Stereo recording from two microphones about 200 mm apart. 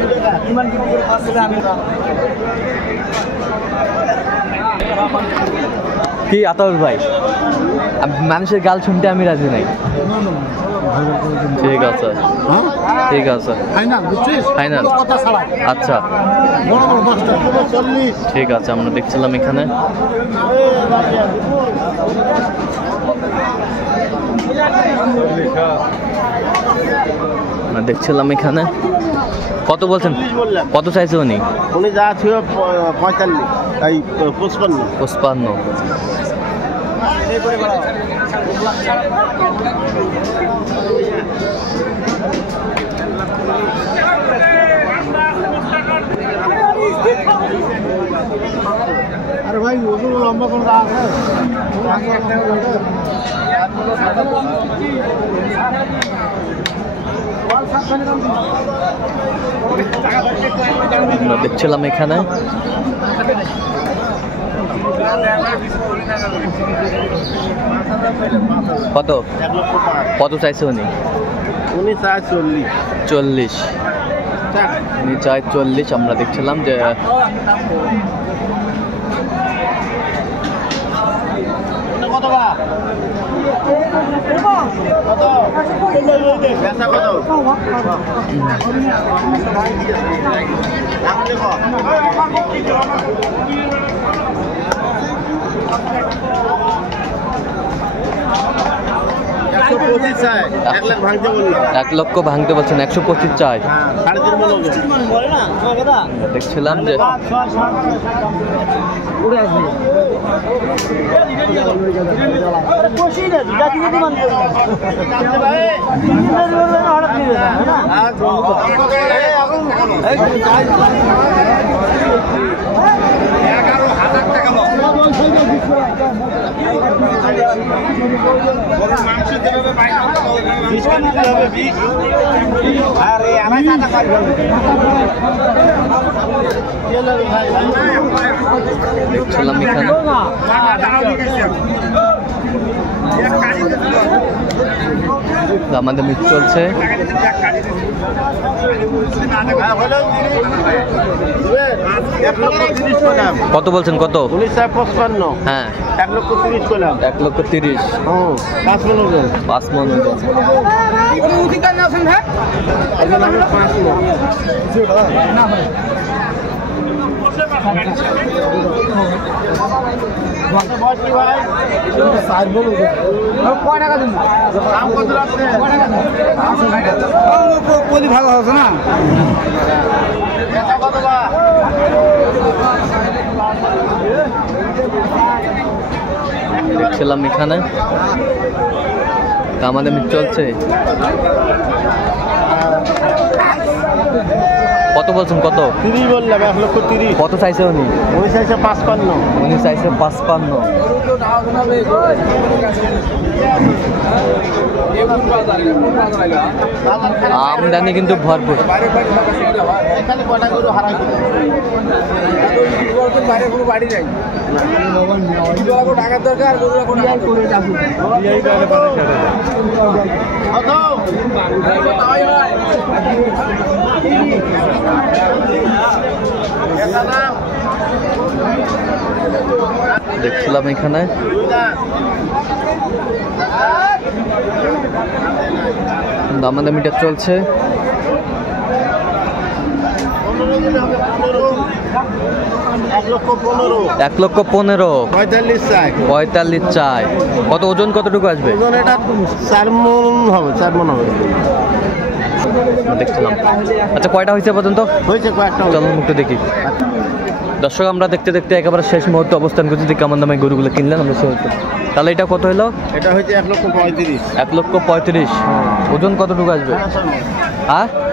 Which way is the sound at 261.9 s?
Centre (ahead or behind).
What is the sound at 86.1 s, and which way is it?
Speech, 35° left (ahead or behind).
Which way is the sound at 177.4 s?
35° right (ahead or behind).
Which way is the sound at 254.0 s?
5° left (ahead or behind).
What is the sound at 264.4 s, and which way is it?
Speech, centre (ahead or behind).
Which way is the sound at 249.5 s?
40° right (ahead or behind).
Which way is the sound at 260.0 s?
5° left (ahead or behind).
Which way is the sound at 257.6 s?
Centre (ahead or behind).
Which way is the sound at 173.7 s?
20° right (ahead or behind).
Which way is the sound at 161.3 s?
50° right (ahead or behind).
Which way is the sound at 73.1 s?
Centre (ahead or behind).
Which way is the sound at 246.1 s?
5° left (ahead or behind).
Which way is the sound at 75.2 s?
5° left (ahead or behind).